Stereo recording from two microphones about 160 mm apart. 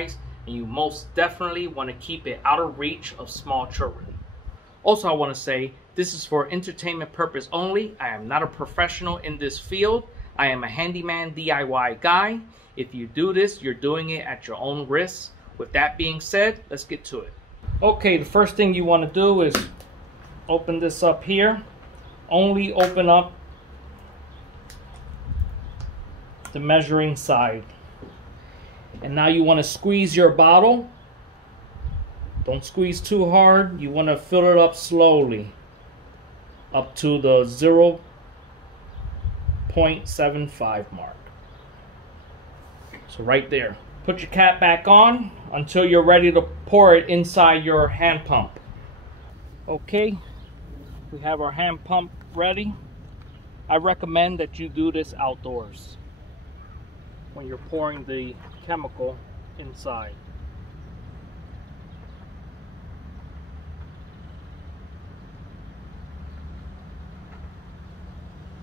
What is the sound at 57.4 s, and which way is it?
Speech, 25° right (ahead or behind).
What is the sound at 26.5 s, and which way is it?
Speech, 50° right (ahead or behind).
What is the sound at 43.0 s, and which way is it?
Speech, 90° right.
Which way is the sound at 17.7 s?
85° right.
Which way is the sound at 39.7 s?
70° right (ahead or behind).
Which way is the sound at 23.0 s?
50° right (ahead or behind).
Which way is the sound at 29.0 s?
85° right.